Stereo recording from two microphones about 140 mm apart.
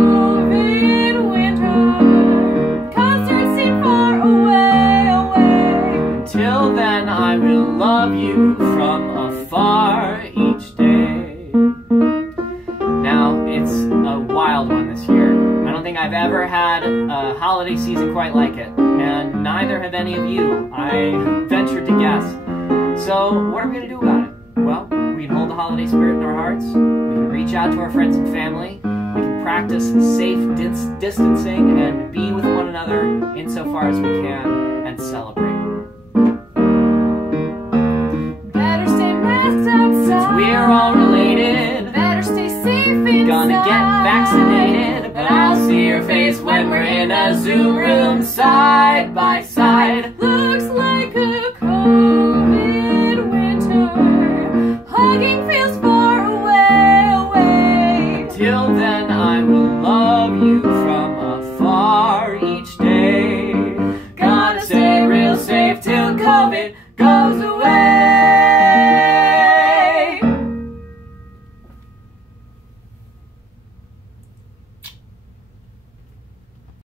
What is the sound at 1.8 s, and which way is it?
Music, 30° right (ahead or behind).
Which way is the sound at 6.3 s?
5° left (ahead or behind).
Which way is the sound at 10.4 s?
10° left (ahead or behind).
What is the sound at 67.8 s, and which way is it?
Music, 5° left (ahead or behind).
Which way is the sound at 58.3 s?
5° left (ahead or behind).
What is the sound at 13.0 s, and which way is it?
Music, 10° left (ahead or behind).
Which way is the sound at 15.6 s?
10° left (ahead or behind).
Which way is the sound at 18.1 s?
5° left (ahead or behind).